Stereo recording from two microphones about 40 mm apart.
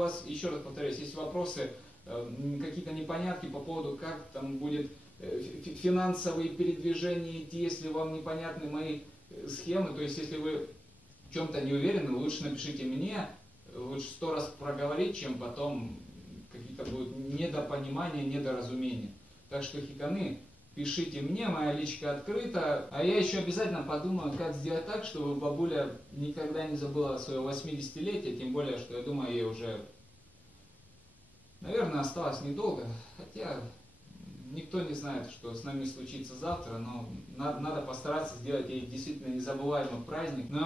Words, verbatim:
У вас, еще раз повторяюсь, есть вопросы, какие-то непонятки по поводу, как там будет финансовые передвижения идти, если вам непонятны мои схемы, то есть если вы в чем-то не уверены, лучше напишите мне, лучше сто раз проговорить, чем потом какие-то будут недопонимания, недоразумения. Так что, хиканы, пишите мне, моя личка открыта, а я еще обязательно подумаю, как сделать так, чтобы бабуля никогда не забыла свое восьмидесятилетие, тем более, что я думаю, ей уже, наверное, осталось недолго, хотя никто не знает, что с нами случится завтра, но надо, надо постараться сделать ей действительно незабываемый праздник.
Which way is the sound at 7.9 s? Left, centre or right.
Centre.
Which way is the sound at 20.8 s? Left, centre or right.
Centre.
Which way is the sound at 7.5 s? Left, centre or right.
Left.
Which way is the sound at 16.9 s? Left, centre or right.
Centre.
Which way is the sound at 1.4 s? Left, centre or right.
Centre.